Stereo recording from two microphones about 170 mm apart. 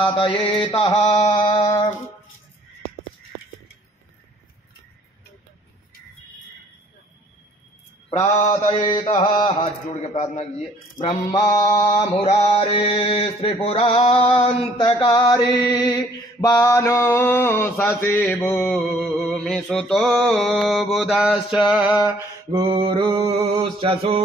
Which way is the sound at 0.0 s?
30° left (ahead or behind).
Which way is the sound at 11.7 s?
40° left (ahead or behind).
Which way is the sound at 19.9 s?
5° left (ahead or behind).